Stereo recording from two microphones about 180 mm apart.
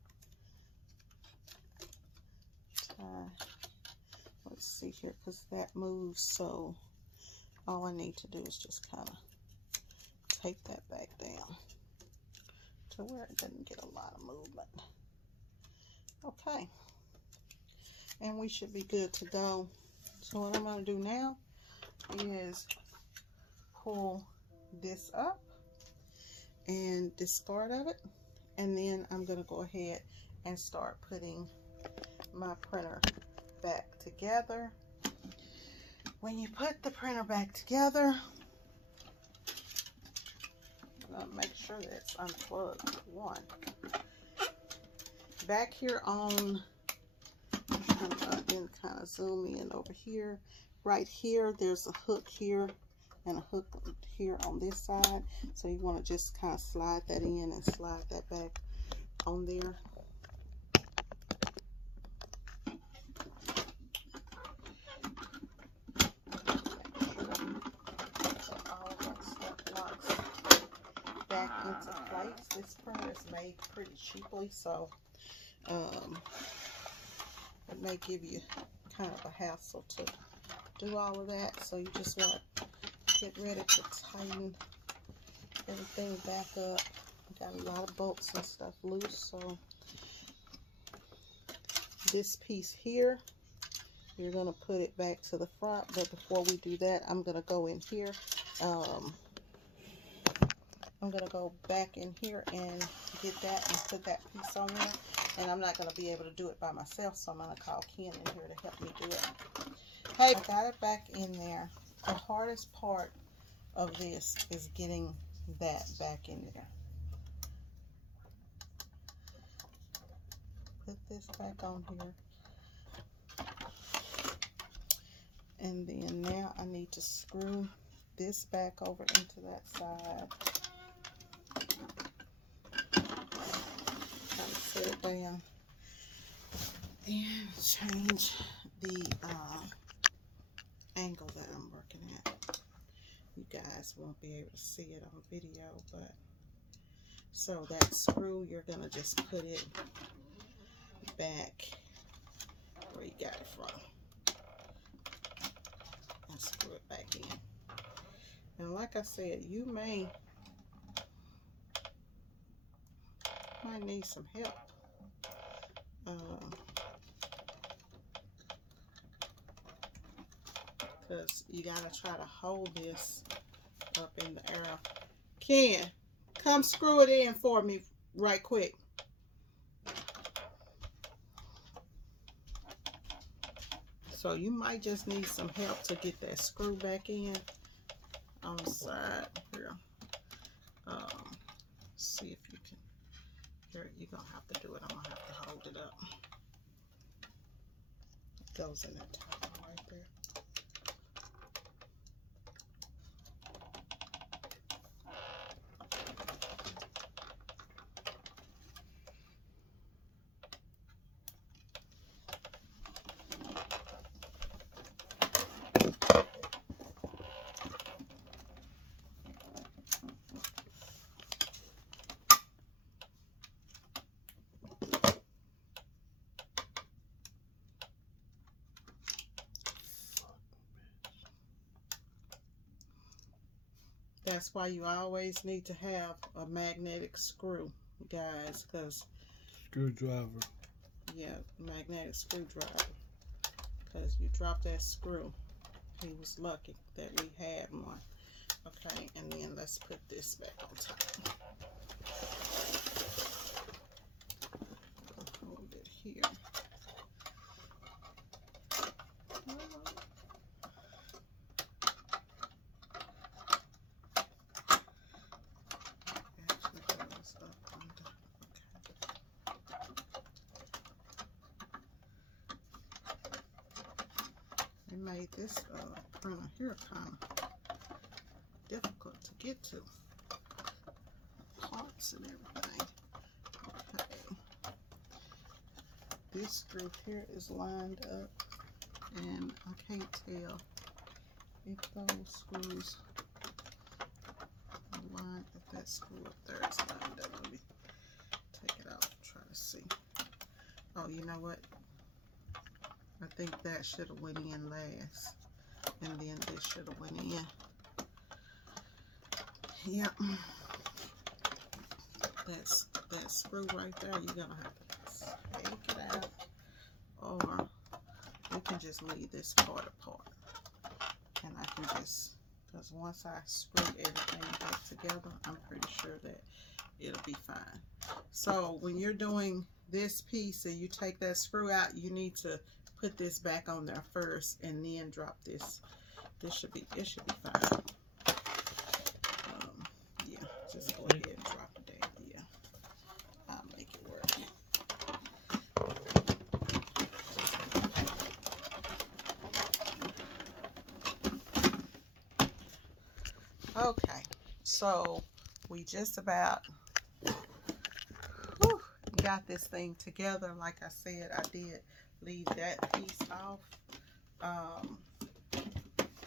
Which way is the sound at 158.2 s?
35° left (ahead or behind).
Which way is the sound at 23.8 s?
20° left (ahead or behind).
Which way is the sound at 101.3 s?
35° left (ahead or behind).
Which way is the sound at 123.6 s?
5° left (ahead or behind).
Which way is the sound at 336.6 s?
35° left (ahead or behind).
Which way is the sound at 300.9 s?
20° left (ahead or behind).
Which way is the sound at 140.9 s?
35° left (ahead or behind).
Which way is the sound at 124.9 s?
50° left (ahead or behind).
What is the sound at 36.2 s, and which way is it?
Speech, 15° left (ahead or behind).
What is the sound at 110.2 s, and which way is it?
Speech, 30° left (ahead or behind).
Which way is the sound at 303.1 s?
20° left (ahead or behind).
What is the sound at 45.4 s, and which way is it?
Speech, 25° left (ahead or behind).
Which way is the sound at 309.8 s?
20° left (ahead or behind).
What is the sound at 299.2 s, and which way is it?
Typing, 20° left (ahead or behind).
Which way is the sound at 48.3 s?
25° left (ahead or behind).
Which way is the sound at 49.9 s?
50° left (ahead or behind).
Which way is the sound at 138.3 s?
25° left (ahead or behind).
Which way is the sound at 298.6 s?
25° left (ahead or behind).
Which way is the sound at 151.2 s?
35° left (ahead or behind).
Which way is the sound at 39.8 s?
35° right (ahead or behind).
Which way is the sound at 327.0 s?
30° left (ahead or behind).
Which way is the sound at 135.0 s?
35° left (ahead or behind).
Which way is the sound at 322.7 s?
20° left (ahead or behind).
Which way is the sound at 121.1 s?
35° left (ahead or behind).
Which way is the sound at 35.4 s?
25° left (ahead or behind).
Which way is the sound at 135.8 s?
50° left (ahead or behind).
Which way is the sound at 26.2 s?
55° left (ahead or behind).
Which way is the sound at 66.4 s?
20° right (ahead or behind).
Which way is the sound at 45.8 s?
25° left (ahead or behind).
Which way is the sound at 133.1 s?
20° right (ahead or behind).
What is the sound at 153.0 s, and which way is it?
Speech, 25° left (ahead or behind).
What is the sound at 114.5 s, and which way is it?
Speech, 35° left (ahead or behind).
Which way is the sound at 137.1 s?
65° left (ahead or behind).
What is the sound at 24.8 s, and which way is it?
Speech, 30° left (ahead or behind).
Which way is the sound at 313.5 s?
30° left (ahead or behind).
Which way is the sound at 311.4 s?
15° right (ahead or behind).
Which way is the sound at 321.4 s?
10° left (ahead or behind).